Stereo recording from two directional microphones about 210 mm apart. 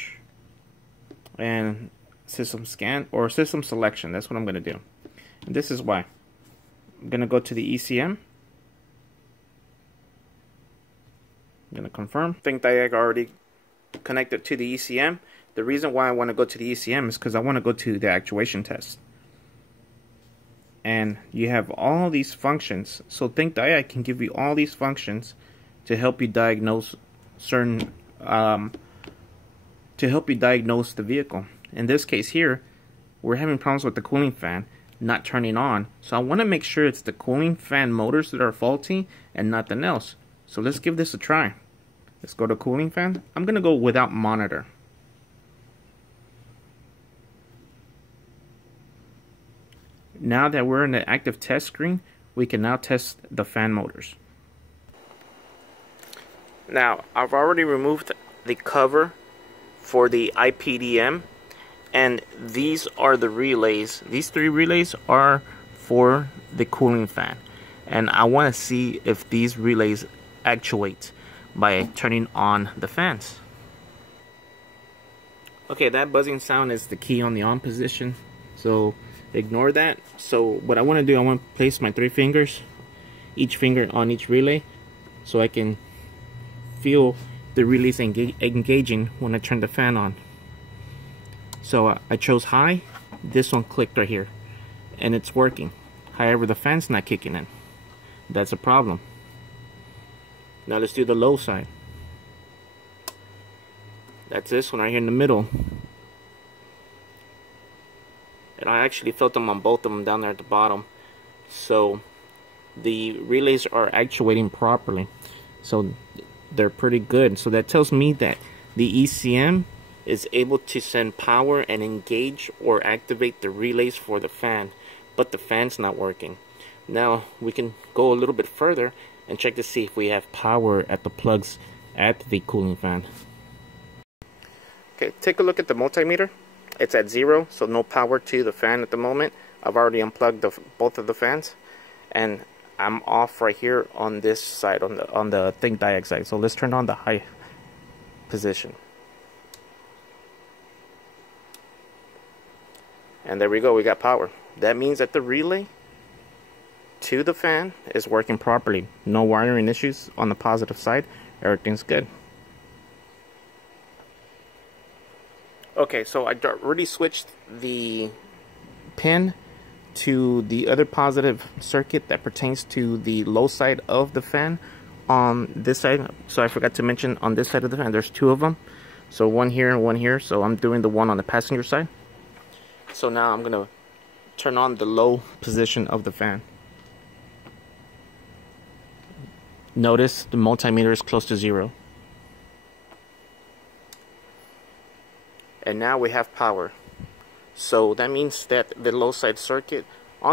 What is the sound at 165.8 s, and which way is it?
Speech, 5° left (ahead or behind).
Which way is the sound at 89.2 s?
35° right (ahead or behind).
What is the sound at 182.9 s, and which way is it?
Speech, 25° left (ahead or behind).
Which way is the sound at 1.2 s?
10° right (ahead or behind).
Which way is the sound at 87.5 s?
45° right (ahead or behind).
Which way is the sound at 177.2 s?
10° right (ahead or behind).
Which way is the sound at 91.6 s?
35° right (ahead or behind).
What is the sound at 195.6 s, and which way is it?
Speech, 15° left (ahead or behind).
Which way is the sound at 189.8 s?
30° left (ahead or behind).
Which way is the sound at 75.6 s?
30° right (ahead or behind).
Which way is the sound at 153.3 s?
10° left (ahead or behind).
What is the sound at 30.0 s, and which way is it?
Speech, 5° right (ahead or behind).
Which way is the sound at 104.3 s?
35° right (ahead or behind).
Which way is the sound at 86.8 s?
30° right (ahead or behind).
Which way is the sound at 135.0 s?
15° left (ahead or behind).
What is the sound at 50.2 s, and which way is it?
Speech, 10° right (ahead or behind).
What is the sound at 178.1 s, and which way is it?
Speech, 10° right (ahead or behind).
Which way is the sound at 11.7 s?
5° right (ahead or behind).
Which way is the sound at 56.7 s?
Centre (ahead or behind).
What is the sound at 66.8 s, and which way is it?
Speech, 5° right (ahead or behind).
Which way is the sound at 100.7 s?
35° right (ahead or behind).